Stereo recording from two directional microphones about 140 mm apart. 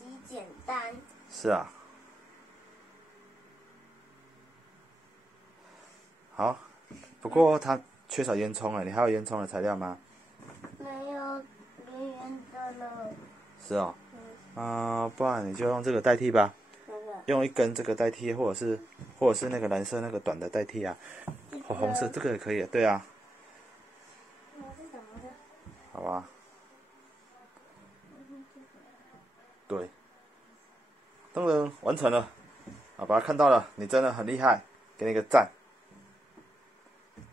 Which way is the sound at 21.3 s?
20° right (ahead or behind).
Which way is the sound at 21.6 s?
15° right (ahead or behind).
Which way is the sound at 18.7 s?
Centre (ahead or behind).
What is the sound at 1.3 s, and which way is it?
Speech, centre (ahead or behind).